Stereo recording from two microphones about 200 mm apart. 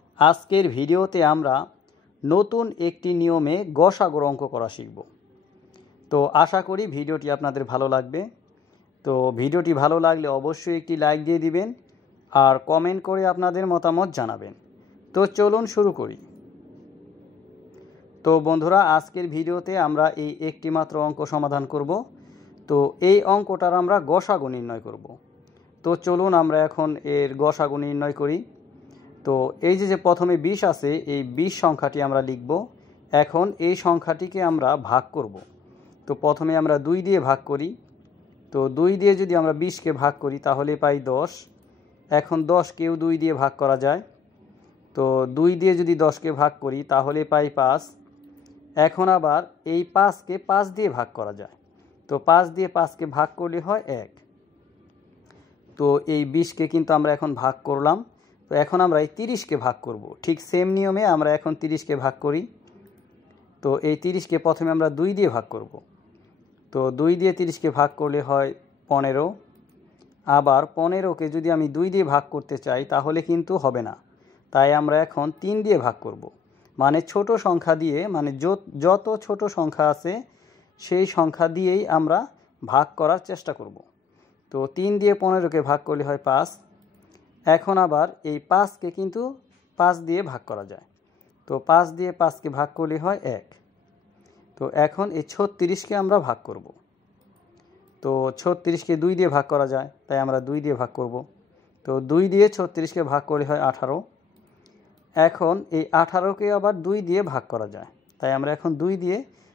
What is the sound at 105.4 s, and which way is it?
Speech, 15° left (ahead or behind).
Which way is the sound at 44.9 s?
15° left (ahead or behind).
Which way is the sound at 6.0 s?
20° left (ahead or behind).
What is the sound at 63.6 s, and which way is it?
Speech, 20° left (ahead or behind).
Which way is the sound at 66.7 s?
15° left (ahead or behind).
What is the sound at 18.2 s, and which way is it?
Speech, 15° left (ahead or behind).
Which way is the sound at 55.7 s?
15° left (ahead or behind).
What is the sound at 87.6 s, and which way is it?
A man's voice, 15° left (ahead or behind).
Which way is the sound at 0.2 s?
25° left (ahead or behind).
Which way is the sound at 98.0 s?
15° left (ahead or behind).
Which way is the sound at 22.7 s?
15° left (ahead or behind).